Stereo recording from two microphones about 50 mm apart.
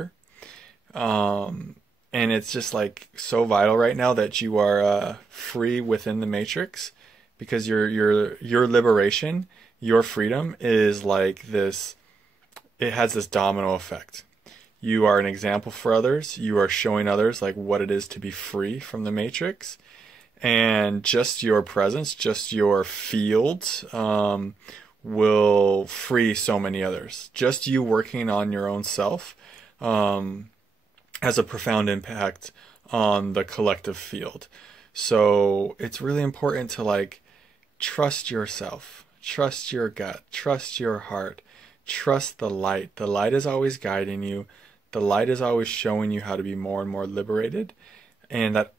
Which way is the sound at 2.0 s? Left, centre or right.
Centre.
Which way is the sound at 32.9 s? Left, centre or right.
Centre.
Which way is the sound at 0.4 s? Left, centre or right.
Centre.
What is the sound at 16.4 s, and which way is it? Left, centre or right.
Speech, centre.